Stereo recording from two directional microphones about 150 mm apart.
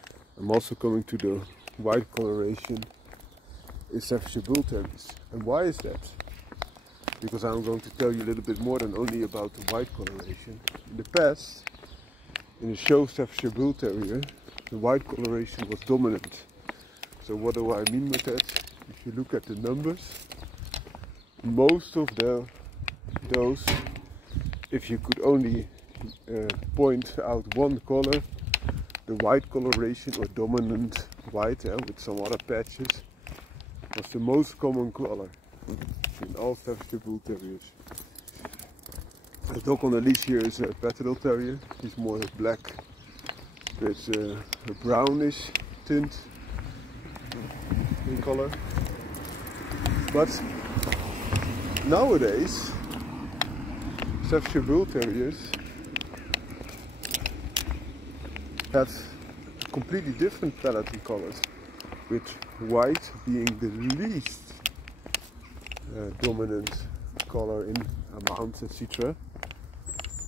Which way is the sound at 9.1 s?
15° right (ahead or behind).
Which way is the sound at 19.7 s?
25° right (ahead or behind).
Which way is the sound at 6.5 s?
15° left (ahead or behind).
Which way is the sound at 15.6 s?
Centre (ahead or behind).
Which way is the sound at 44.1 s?
15° right (ahead or behind).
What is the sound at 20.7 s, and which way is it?
Walk, 50° right (ahead or behind).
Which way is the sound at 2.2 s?
30° right (ahead or behind).